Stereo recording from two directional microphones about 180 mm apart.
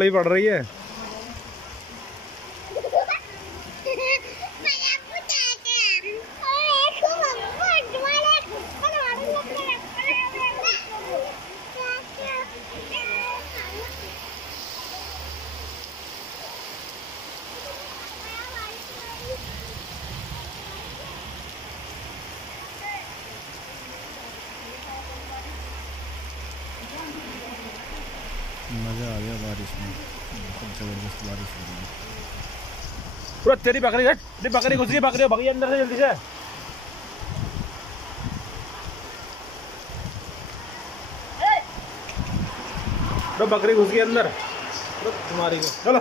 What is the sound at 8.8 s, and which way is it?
Splash, 50° left (ahead or behind).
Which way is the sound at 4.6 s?
55° left (ahead or behind).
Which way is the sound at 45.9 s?
25° left (ahead or behind).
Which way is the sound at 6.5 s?
35° left (ahead or behind).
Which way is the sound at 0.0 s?
5° left (ahead or behind).